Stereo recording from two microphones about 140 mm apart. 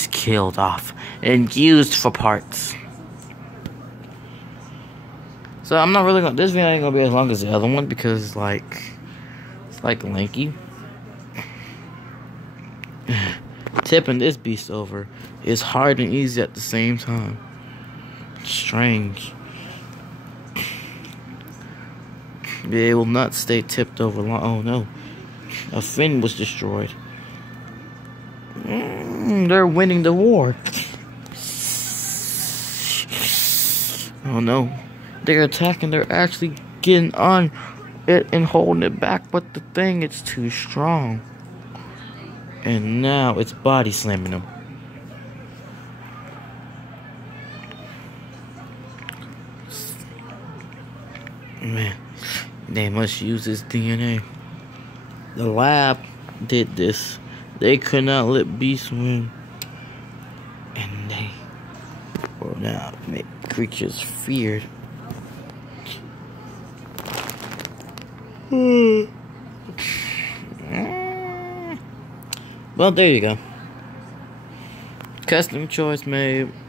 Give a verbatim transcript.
killed off and used for parts. So I'm not really gonna, this video ain't gonna be as long as the other one because like it's like lanky. Tipping this beast over is hard and easy at the same time. It's strange. It will not stay tipped over long. Oh no, a fin was destroyed. Mm, they're winning the war. Oh no, they're attacking. They're actually getting on it and holding it back, but the thing, it's too strong. And now it's body slamming them. Man, they must use this D N A. The lab did this. They could not let beasts win. And they will now make creatures feared. Well, there you go. Custom choice made.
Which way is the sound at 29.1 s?
15° left (ahead or behind).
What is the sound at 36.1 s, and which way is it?
Speech, 35° left (ahead or behind).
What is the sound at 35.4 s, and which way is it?
Speech, 50° left (ahead or behind).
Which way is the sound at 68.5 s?
55° left (ahead or behind).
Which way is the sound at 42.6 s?
35° left (ahead or behind).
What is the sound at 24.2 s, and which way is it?
Speech, 45° left (ahead or behind).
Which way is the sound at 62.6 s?
20° left (ahead or behind).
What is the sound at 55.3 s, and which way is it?
Speech, 55° left (ahead or behind).